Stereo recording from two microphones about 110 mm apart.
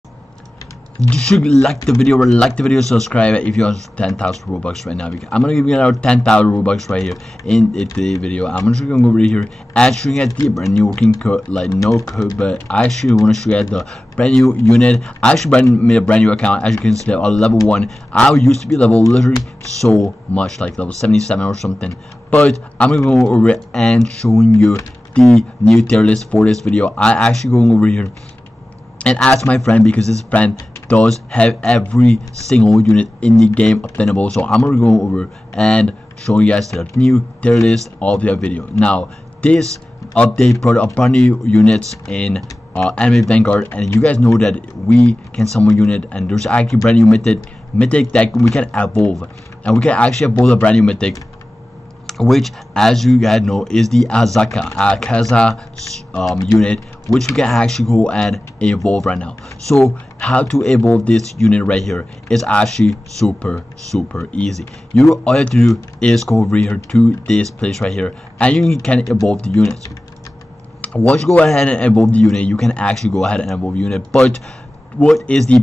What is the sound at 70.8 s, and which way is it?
Speech, 10° left (ahead or behind).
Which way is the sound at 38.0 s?
10° left (ahead or behind).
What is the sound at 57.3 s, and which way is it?
Speech, 5° left (ahead or behind).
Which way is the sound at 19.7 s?
Centre (ahead or behind).